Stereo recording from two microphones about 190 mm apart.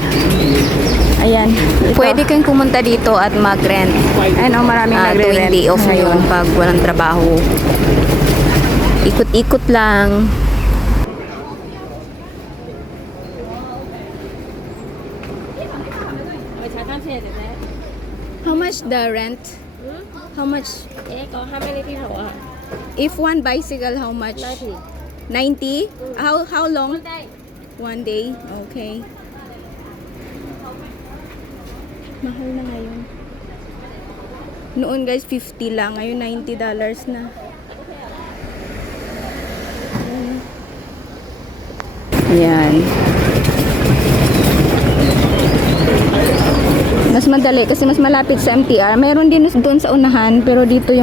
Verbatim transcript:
Ayan. Ito. Pwede kayong pumunta dito at mag-rent. Ayun, oh, maraming uh, nagre-rent. Day off yun pag walang trabaho. Ikot-ikot lang. How much the rent? Hmm? How much? How many people are? If one bicycle, how much? ninety. ninety? Mm. How how long? One day. One day. Okay. Mahal na ngayon. Noon guys, fifty lang. Ngayon, ninety dollars na. Ayan. Mas madali kasi mas malapit sa M T R. Meron din doon sa unahan, pero dito yung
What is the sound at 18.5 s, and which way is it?
A woman's voice, 50° left (ahead or behind).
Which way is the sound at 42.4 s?
20° left (ahead or behind).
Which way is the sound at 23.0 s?
50° left (ahead or behind).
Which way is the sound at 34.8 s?
45° left (ahead or behind).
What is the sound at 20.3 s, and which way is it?
A woman's voice, 55° left (ahead or behind).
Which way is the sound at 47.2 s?
20° left (ahead or behind).